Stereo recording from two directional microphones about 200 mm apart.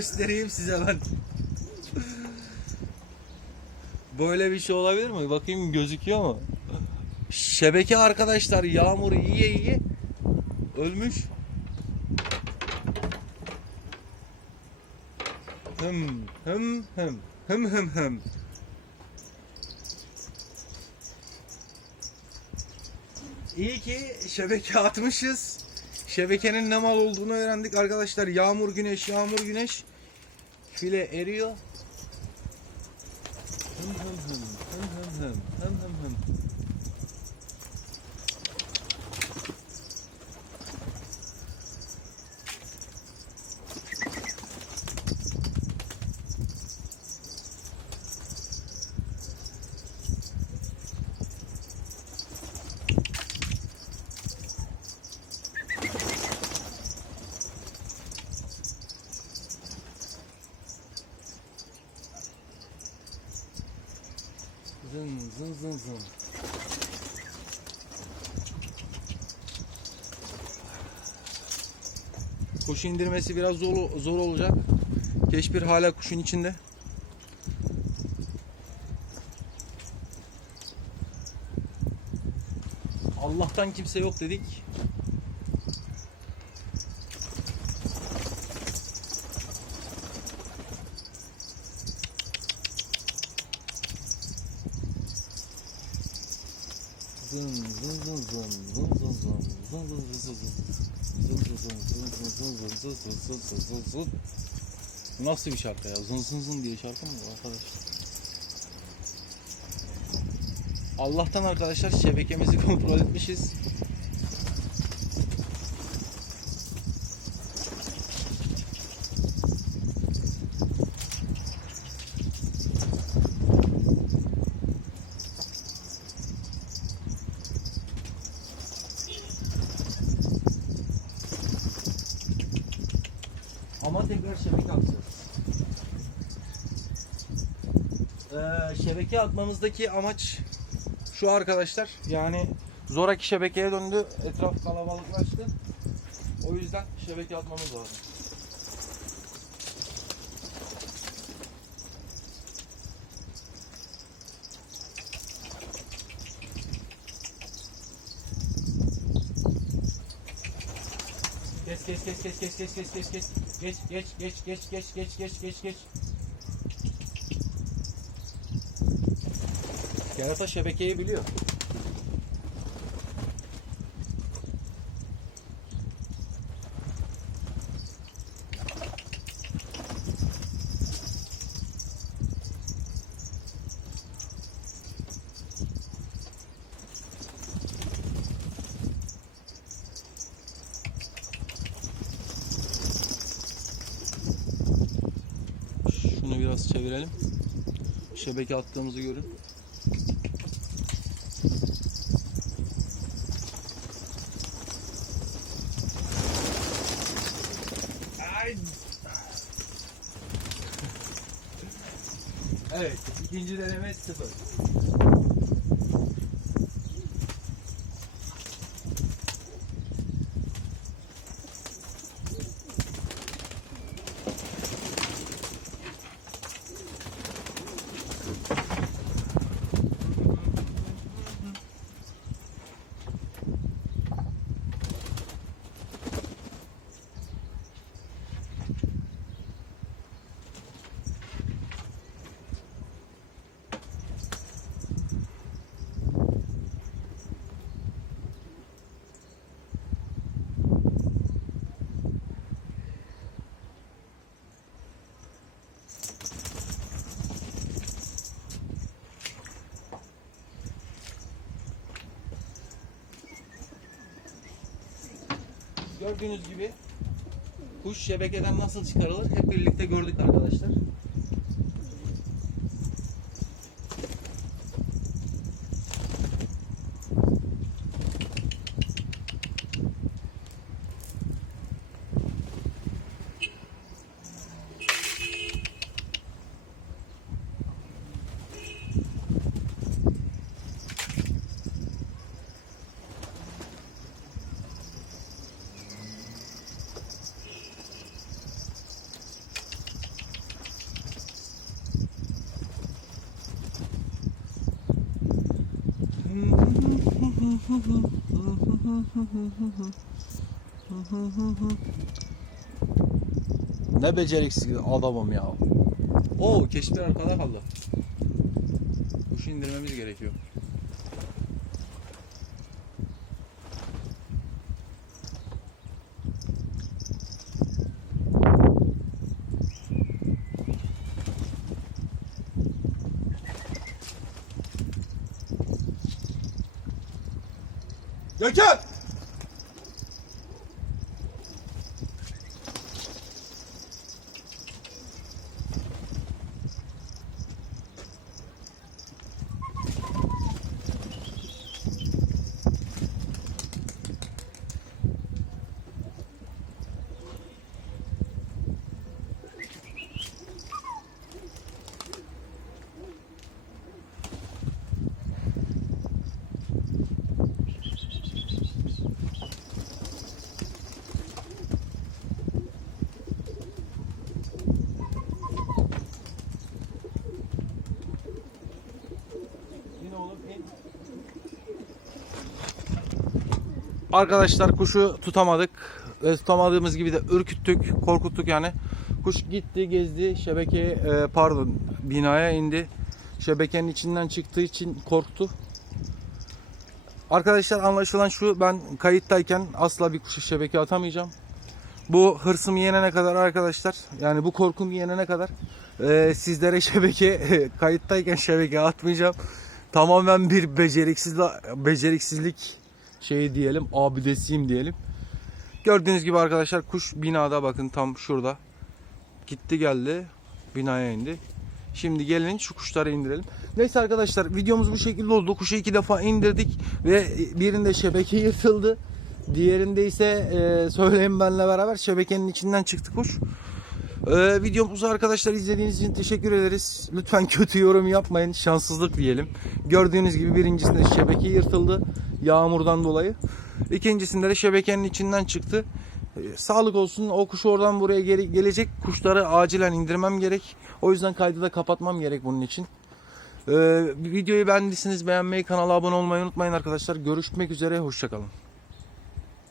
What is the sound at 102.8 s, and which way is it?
Speech, 40° left (ahead or behind).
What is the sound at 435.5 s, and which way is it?
Speech, 20° right (ahead or behind).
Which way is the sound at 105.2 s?
45° left (ahead or behind).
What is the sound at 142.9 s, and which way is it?
Speech, 5° left (ahead or behind).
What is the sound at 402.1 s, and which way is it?
Speech, 10° right (ahead or behind).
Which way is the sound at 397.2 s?
15° right (ahead or behind).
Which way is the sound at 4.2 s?
50° left (ahead or behind).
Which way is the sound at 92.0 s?
45° left (ahead or behind).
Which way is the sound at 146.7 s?
40° right (ahead or behind).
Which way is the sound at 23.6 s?
50° left (ahead or behind).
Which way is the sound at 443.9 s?
10° right (ahead or behind).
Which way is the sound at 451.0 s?
20° right (ahead or behind).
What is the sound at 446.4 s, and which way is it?
Speech, 15° right (ahead or behind).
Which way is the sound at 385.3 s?
Centre (ahead or behind).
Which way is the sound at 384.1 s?
5° right (ahead or behind).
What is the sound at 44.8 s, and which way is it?
Bird flight, 10° right (ahead or behind).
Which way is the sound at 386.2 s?
20° right (ahead or behind).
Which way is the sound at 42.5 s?
5° left (ahead or behind).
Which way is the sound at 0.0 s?
45° left (ahead or behind).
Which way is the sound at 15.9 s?
50° left (ahead or behind).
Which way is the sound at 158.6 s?
20° left (ahead or behind).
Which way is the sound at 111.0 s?
40° left (ahead or behind).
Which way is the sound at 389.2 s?
20° right (ahead or behind).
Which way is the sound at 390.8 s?
20° right (ahead or behind).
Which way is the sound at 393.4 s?
20° right (ahead or behind).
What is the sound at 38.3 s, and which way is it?
Bird flight, 45° left (ahead or behind).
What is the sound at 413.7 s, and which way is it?
Speech, 25° right (ahead or behind).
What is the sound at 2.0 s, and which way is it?
Basketball bounce, 50° left (ahead or behind).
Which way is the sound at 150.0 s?
10° left (ahead or behind).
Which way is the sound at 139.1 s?
40° left (ahead or behind).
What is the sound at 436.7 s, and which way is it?
Speech, 15° right (ahead or behind).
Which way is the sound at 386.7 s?
Centre (ahead or behind).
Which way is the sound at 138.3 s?
25° left (ahead or behind).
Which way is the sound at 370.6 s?
15° right (ahead or behind).